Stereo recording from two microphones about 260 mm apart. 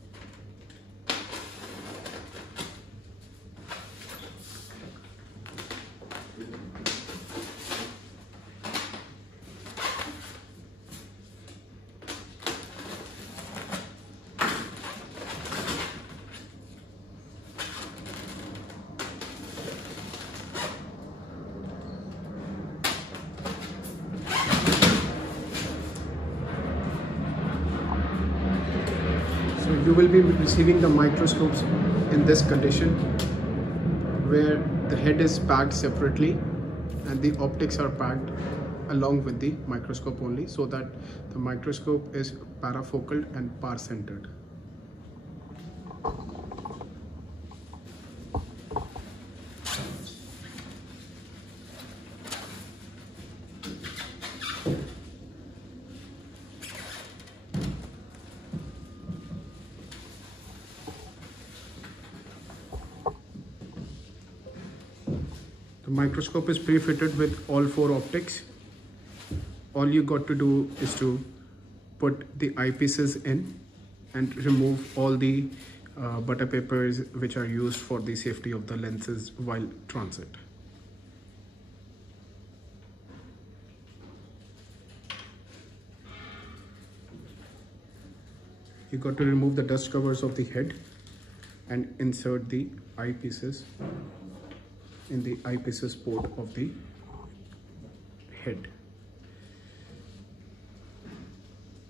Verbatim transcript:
You will be receiving the microscopes in this condition, where the head is packed separately and the optics are packed along with the microscope only, so that the microscope is parafocal and par-centered. The microscope is pre-fitted with all four optics. All you got to do is to put the eyepieces in and remove all the uh, butter papers which are used for the safety of the lenses while transit. You got to remove the dust covers of the head and insert the eyepieces in the eyepieces port of the head.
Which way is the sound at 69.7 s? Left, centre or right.
Centre.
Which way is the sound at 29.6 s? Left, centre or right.
Centre.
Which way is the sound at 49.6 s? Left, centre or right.
Centre.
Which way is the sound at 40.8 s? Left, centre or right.
Centre.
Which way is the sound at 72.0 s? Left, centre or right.
Centre.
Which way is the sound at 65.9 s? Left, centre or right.
Centre.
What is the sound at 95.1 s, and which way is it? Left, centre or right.
Speech, centre.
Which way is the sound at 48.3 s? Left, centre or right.
Right.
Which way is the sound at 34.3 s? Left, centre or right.
Centre.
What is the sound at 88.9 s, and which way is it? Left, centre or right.
Speech, centre.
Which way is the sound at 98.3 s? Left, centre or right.
Centre.